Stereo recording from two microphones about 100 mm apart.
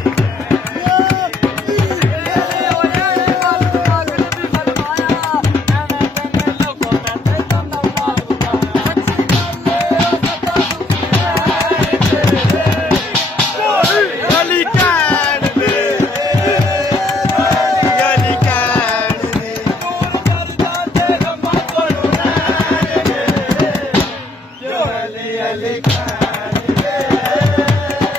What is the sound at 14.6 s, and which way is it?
Music, 15° left (ahead or behind).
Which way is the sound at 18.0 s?
15° left (ahead or behind).